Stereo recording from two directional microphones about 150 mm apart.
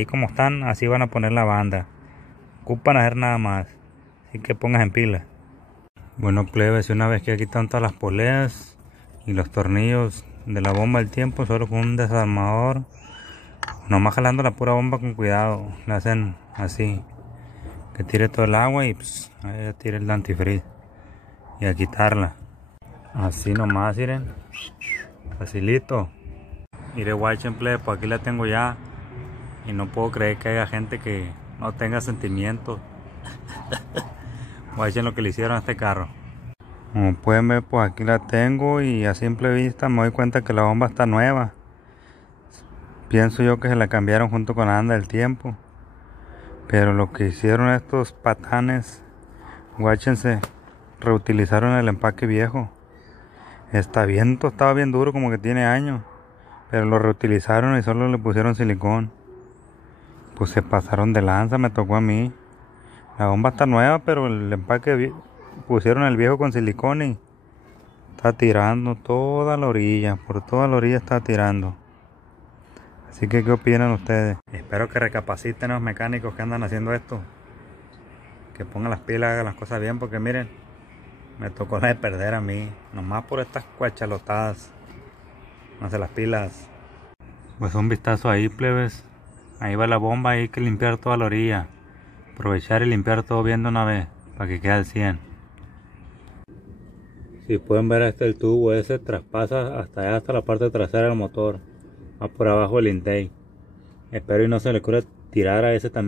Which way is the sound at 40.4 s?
10° left (ahead or behind).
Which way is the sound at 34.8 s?
20° right (ahead or behind).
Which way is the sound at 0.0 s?
10° left (ahead or behind).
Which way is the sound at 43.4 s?
5° left (ahead or behind).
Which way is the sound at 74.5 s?
15° right (ahead or behind).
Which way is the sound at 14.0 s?
20° left (ahead or behind).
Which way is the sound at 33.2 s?
15° right (ahead or behind).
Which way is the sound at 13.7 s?
10° left (ahead or behind).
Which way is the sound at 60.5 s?
10° left (ahead or behind).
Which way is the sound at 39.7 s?
5° right (ahead or behind).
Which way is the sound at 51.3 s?
10° left (ahead or behind).